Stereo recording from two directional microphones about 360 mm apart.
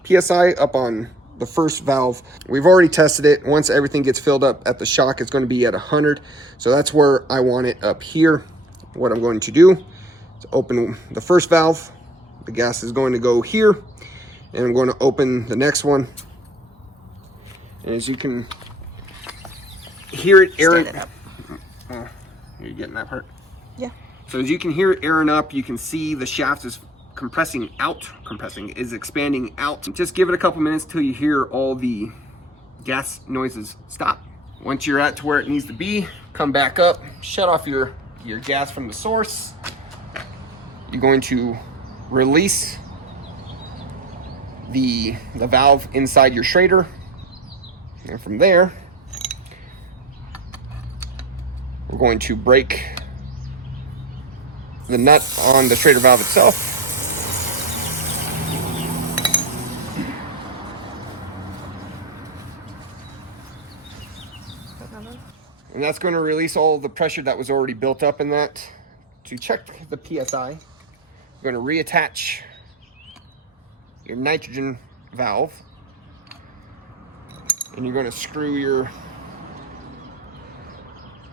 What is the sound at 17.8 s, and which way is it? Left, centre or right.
Speech, centre.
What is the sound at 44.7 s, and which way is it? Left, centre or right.
Speech, right.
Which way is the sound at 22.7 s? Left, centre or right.
Centre.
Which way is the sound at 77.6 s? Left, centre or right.
Right.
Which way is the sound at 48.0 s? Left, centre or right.
Right.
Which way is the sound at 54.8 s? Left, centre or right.
Right.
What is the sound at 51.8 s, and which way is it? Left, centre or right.
Speech, right.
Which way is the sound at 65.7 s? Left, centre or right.
Right.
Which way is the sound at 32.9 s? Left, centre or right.
Centre.